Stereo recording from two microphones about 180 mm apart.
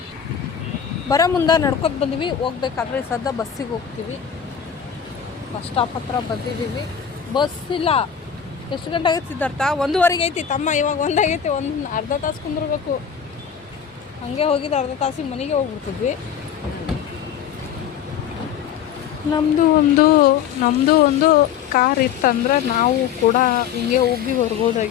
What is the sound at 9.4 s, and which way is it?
Speech, 5° left (ahead or behind).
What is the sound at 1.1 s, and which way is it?
Speech, 20° left (ahead or behind).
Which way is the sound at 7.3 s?
25° left (ahead or behind).